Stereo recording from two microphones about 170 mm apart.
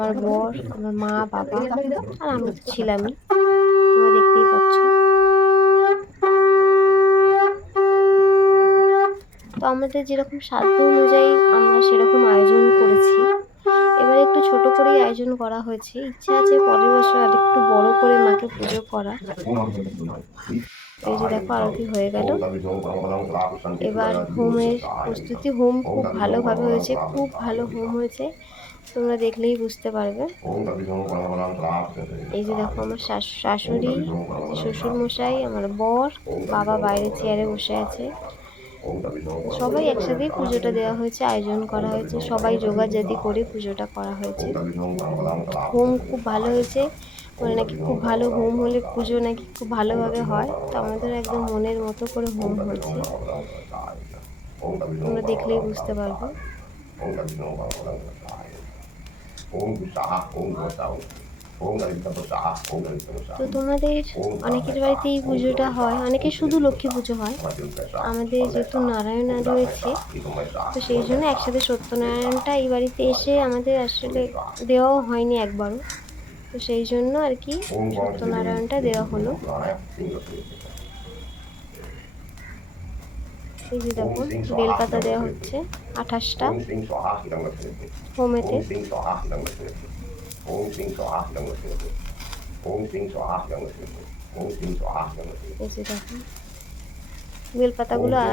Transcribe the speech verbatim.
আমার বর, আমার মা, বাবা আর আমি তো ছিলামই, তোমরা দেখতেই পাচ্ছ। তো আমাদের যেরকম সাধ্য অনুযায়ী আমরা সেরকম আয়োজন করেছি। এবার একটু ছোট করেই আয়োজন করা হয়েছে, ইচ্ছা আছে পরের বছর আর একটু বড় করে মাকে পুজো করা। এই যে দেখো আরতি হয়ে গেল, এবার হোমের প্রস্তুতি। হোম খুব ভালোভাবে হয়েছে, খুব ভালো হোম হয়েছে, তোমরা দেখলেই বুঝতে পারবে। এই যে দেখো আমার শাশুড়ি, শ্বশুর মশাই, আমার বর, বাবা বাইরে চেয়ারে বসে আছে, সবাই একসাথেই পুজোটা দেওয়া হয়েছে, আয়োজন করা হয়েছে, সবাই যোগাযোগ করে পুজোটা করা হয়েছে। হোম খুব ভালো হয়েছে, মানে নাকি খুব ভালো হোম হলে পুজো নাকি খুব ভালোভাবে হয়, তো আমাদের একদম মনের মতো করে হোম হয়েছে, তোমরা দেখলেই বুঝতে পারবে। তো তোমাদের অনেকের বাড়িতে এই পুজোটা হয়, অনেকে শুধু লক্ষ্মী পুজো হয়। আমাদের যেহেতু নারায়ণা রয়েছে, তো সেই জন্য একসাথে সত্যনারায়ণটা এই বাড়িতে এসে আমাদের আসলে দেওয়াও হয়নি একবারও, তো সেই জন্য আর কি সত্যনারায়ণটা দেওয়া হলো। এই যে দেখো বেলপাতা দেওয়া হচ্ছে আঠাশটা হোমেতে। এই যে দেখো বেলপাতাগুলো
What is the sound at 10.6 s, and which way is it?
Speech, 25° left (ahead or behind).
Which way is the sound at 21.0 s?
5° left (ahead or behind).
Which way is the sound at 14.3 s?
5° left (ahead or behind).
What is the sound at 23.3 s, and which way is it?
Speech, 5° left (ahead or behind).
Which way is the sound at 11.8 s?
5° left (ahead or behind).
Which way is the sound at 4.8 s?
25° left (ahead or behind).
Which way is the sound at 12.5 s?
30° left (ahead or behind).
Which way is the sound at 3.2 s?
30° left (ahead or behind).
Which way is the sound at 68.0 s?
5° left (ahead or behind).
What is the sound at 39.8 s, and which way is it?
Speech, 5° left (ahead or behind).